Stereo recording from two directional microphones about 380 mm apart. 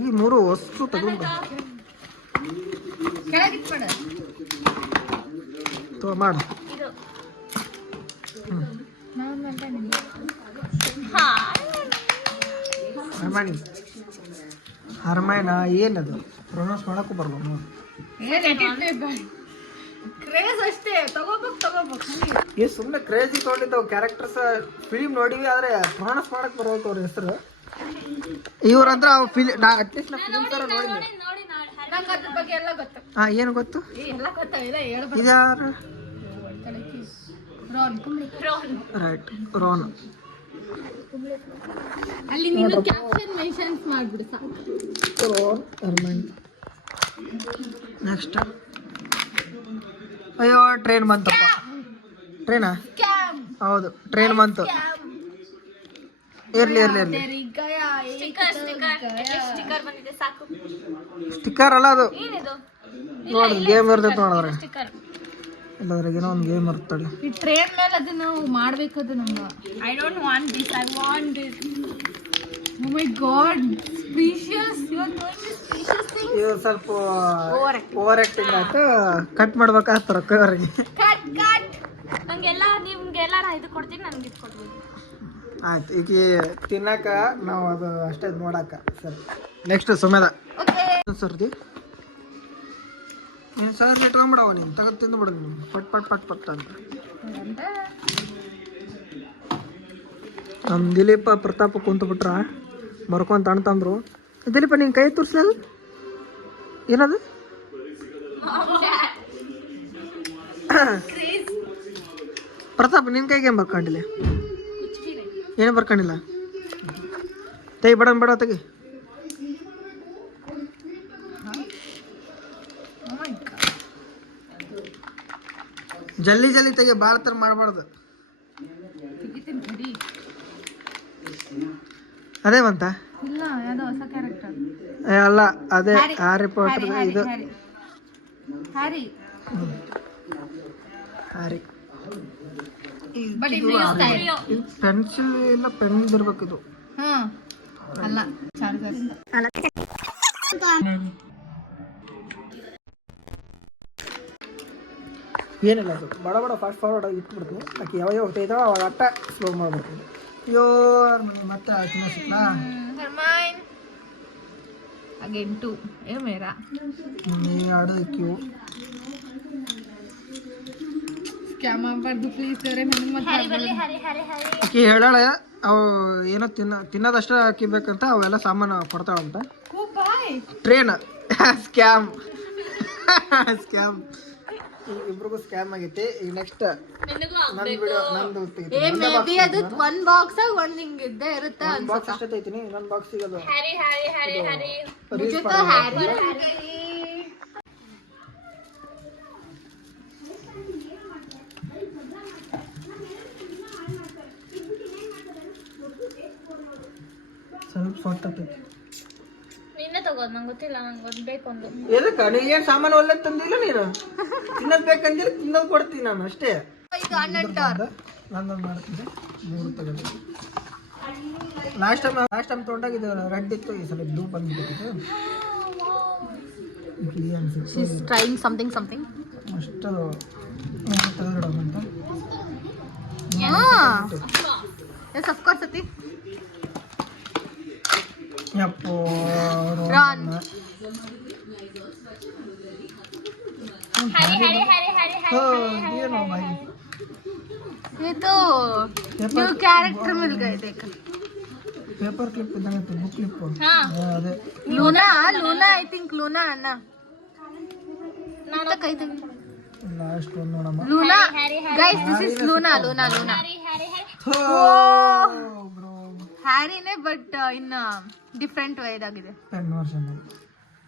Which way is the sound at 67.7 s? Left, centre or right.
Centre.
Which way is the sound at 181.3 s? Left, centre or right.
Centre.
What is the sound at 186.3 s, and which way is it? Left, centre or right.
A woman's voice, centre.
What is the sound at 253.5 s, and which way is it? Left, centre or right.
A child's voice, right.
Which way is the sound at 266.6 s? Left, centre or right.
Centre.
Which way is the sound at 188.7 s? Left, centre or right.
Centre.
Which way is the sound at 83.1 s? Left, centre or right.
Centre.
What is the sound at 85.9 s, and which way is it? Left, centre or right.
Speech, centre.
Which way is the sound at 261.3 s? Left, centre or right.
Right.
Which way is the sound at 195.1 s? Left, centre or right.
Centre.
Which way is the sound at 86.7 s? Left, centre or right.
Centre.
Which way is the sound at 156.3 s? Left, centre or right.
Centre.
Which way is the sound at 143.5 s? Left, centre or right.
Left.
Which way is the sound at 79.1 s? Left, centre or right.
Centre.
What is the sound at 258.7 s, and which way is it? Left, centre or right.
A woman's voice, centre.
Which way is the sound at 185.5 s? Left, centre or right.
Centre.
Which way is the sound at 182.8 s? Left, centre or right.
Centre.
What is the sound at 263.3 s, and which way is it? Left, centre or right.
A child's voice, right.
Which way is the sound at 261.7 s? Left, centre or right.
Centre.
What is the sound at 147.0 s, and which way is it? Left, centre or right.
Speech, right.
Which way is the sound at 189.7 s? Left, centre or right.
Centre.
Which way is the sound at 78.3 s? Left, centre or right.
Right.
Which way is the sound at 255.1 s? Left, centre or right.
Centre.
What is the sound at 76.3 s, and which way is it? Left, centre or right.
Speech, centre.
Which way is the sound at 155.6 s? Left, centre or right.
Right.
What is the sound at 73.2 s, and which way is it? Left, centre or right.
Speech, centre.